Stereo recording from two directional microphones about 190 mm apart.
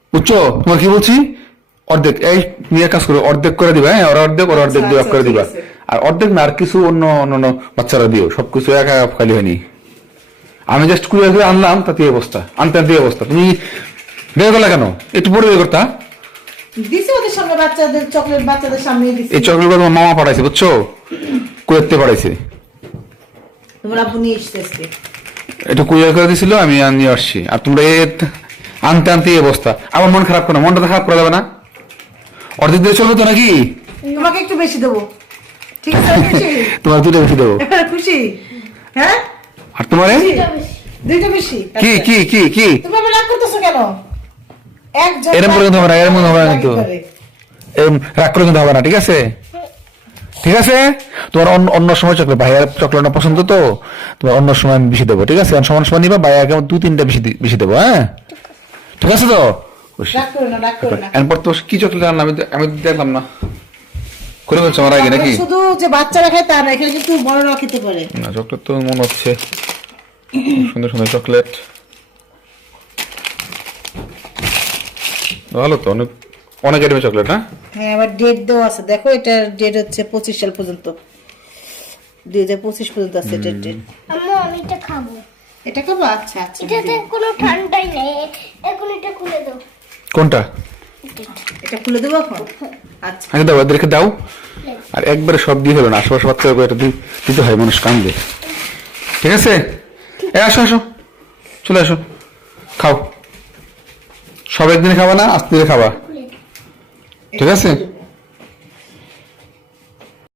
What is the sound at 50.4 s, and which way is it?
A man's voice, 10° right (ahead or behind).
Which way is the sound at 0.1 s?
25° right (ahead or behind).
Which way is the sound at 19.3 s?
Centre (ahead or behind).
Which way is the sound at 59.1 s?
25° right (ahead or behind).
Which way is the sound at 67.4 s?
35° left (ahead or behind).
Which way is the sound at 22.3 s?
10° right (ahead or behind).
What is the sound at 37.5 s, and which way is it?
A man's voice, 5° left (ahead or behind).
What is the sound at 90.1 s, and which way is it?
A man's voice, 10° right (ahead or behind).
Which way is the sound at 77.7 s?
60° left (ahead or behind).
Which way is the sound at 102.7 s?
Centre (ahead or behind).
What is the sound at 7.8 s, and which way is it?
A man's voice, 20° right (ahead or behind).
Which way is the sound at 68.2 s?
5° right (ahead or behind).